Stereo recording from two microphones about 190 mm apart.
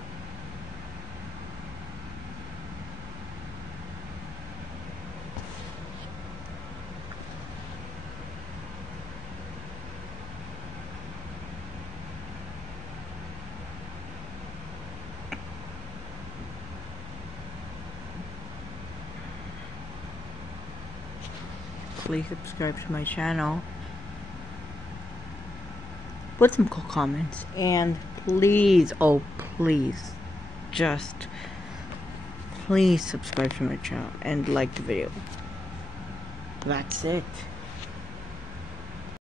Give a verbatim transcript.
Please subscribe to my channel, put some cool comments, and please, oh please, just please subscribe to my channel and like the video. That's it.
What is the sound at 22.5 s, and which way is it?
Speech, 15° left (ahead or behind).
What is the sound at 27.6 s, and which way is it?
Speech, 20° left (ahead or behind).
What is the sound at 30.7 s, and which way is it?
Speech, 5° left (ahead or behind).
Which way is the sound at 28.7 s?
5° right (ahead or behind).